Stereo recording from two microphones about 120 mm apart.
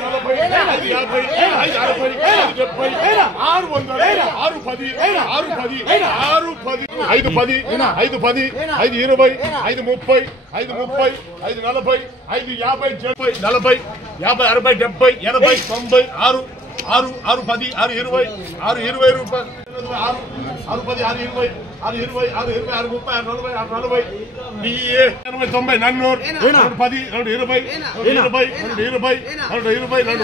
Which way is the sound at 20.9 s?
20° right (ahead or behind).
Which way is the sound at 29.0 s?
10° right (ahead or behind).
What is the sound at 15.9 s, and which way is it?
A man's voice, 5° left (ahead or behind).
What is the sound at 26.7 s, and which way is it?
A man's voice, 10° right (ahead or behind).